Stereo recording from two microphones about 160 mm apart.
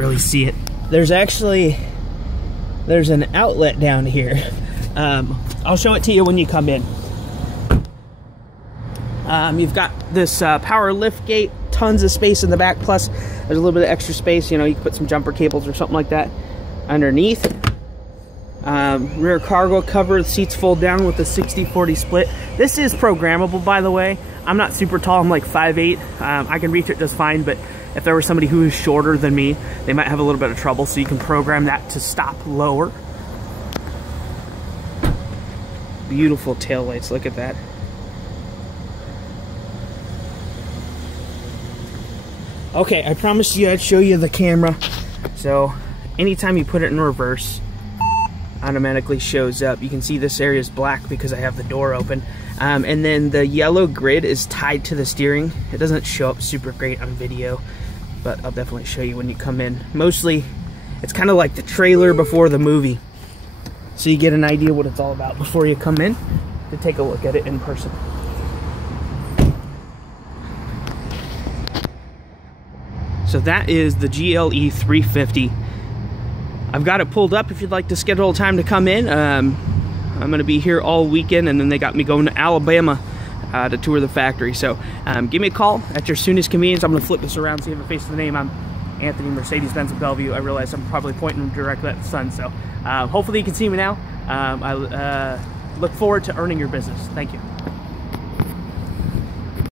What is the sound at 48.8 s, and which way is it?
Speech, 10° left (ahead or behind).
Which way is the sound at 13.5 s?
5° left (ahead or behind).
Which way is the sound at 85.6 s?
15° left (ahead or behind).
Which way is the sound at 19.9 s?
5° left (ahead or behind).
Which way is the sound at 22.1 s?
10° right (ahead or behind).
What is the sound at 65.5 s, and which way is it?
Speech, 30° right (ahead or behind).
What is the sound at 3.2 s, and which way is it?
Speech, 35° left (ahead or behind).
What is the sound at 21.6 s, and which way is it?
Speech, 20° right (ahead or behind).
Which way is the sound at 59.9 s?
15° left (ahead or behind).